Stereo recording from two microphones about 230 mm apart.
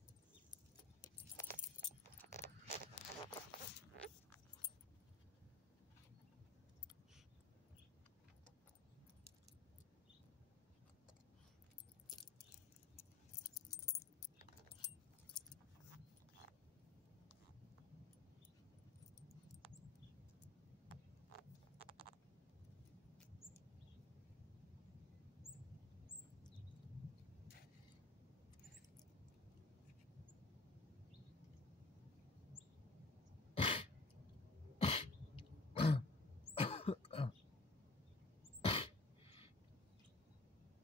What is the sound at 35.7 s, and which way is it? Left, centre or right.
Throat clearing, left.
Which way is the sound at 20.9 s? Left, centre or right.
Left.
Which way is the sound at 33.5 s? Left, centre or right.
Left.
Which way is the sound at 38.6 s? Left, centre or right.
Left.